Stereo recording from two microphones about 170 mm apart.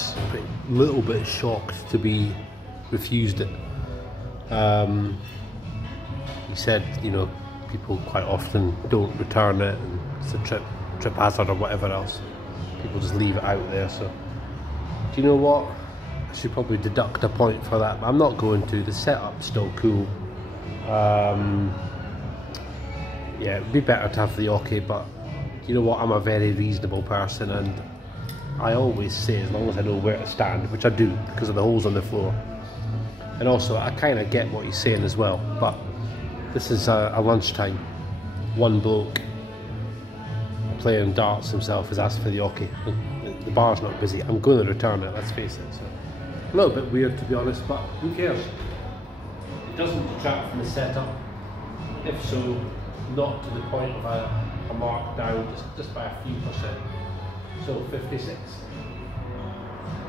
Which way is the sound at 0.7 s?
15° left (ahead or behind).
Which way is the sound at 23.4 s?
20° left (ahead or behind).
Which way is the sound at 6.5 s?
20° left (ahead or behind).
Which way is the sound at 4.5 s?
25° left (ahead or behind).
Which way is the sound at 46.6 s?
15° left (ahead or behind).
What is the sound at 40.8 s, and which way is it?
Speech, 25° left (ahead or behind).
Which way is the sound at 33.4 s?
20° left (ahead or behind).